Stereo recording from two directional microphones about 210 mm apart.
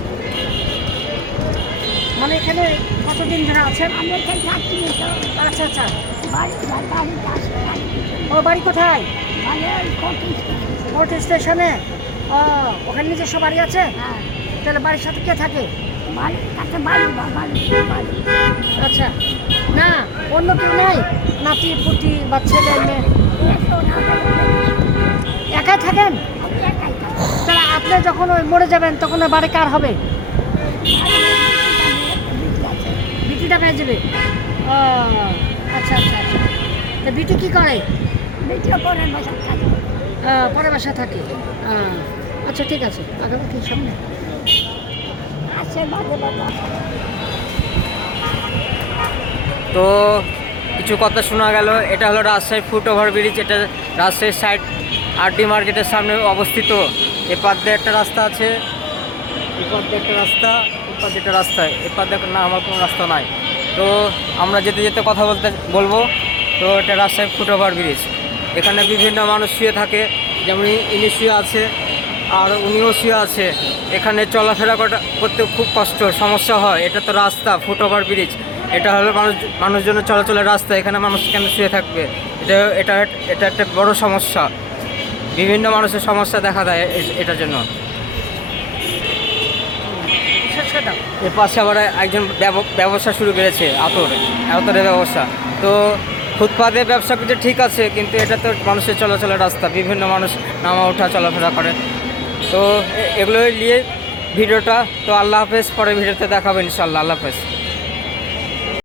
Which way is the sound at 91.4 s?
5° left (ahead or behind).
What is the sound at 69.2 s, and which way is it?
Speech, 5° left (ahead or behind).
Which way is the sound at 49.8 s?
5° left (ahead or behind).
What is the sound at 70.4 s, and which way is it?
Speech, 25° left (ahead or behind).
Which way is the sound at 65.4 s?
10° left (ahead or behind).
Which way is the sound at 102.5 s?
10° left (ahead or behind).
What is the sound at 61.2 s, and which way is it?
Speech, 15° left (ahead or behind).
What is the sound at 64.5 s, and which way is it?
Speech, 10° left (ahead or behind).